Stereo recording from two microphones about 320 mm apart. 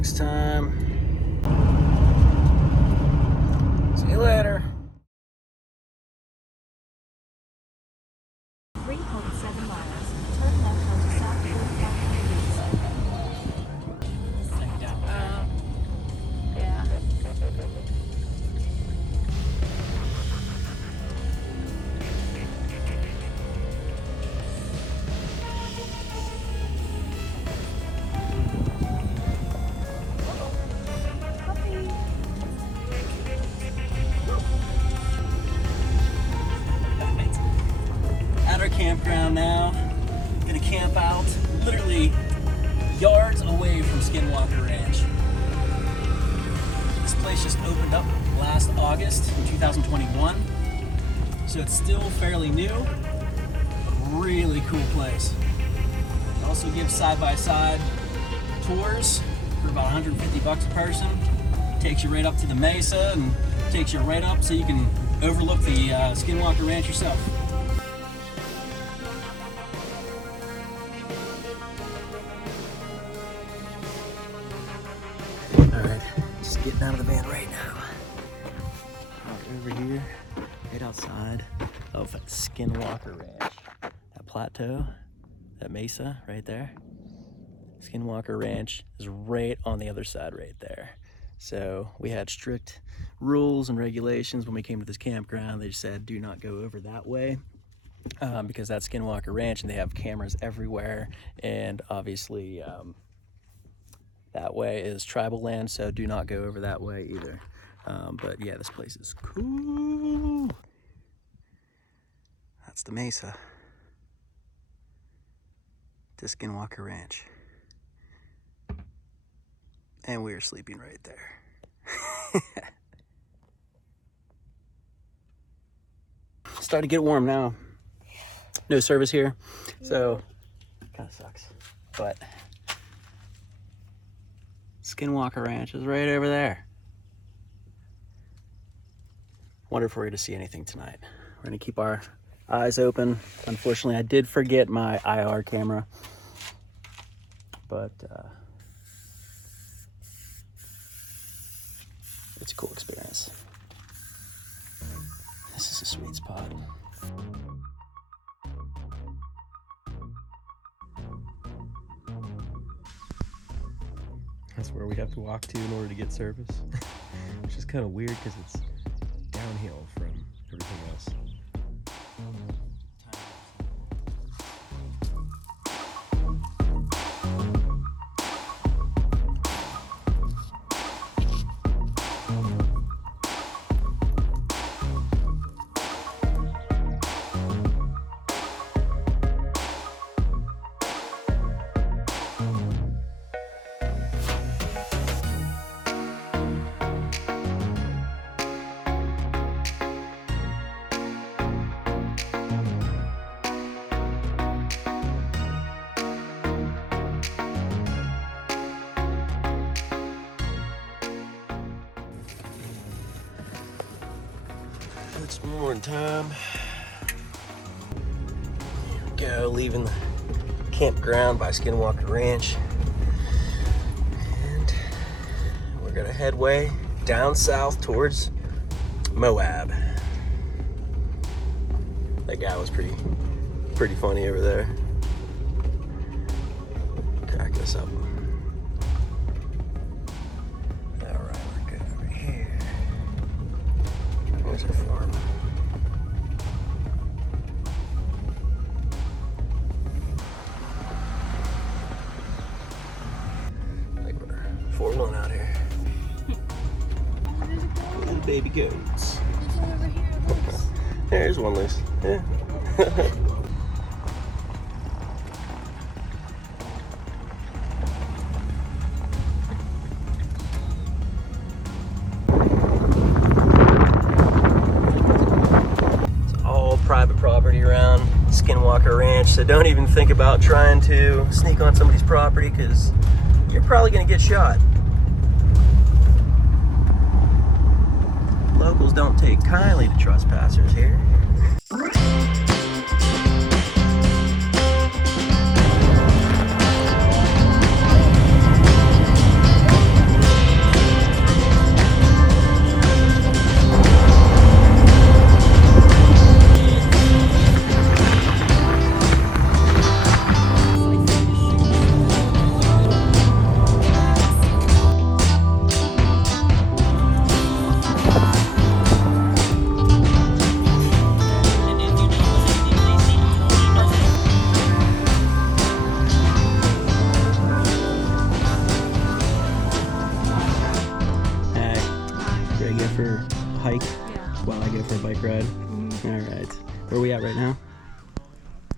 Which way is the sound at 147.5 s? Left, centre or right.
Centre.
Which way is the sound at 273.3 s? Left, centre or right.
Right.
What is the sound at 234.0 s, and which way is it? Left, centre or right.
Speech, centre.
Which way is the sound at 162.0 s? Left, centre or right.
Centre.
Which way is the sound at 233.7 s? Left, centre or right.
Centre.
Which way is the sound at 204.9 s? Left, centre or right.
Centre.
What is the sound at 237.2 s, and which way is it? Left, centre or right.
Vehicle, centre.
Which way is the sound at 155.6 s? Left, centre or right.
Centre.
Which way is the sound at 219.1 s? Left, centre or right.
Centre.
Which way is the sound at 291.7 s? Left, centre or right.
Centre.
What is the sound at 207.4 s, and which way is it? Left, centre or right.
Music, centre.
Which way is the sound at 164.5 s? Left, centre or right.
Centre.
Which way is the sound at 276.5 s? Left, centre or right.
Centre.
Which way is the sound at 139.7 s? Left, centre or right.
Centre.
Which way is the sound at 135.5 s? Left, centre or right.
Centre.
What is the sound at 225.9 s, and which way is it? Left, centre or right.
Speech, centre.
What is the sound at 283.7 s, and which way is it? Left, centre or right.
Speech, centre.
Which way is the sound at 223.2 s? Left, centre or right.
Centre.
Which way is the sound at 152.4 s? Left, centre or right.
Centre.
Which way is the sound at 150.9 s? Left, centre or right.
Left.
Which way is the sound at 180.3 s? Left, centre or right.
Centre.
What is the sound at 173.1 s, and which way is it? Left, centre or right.
Music, centre.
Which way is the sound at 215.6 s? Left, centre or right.
Centre.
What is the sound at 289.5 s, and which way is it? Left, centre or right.
Speech, centre.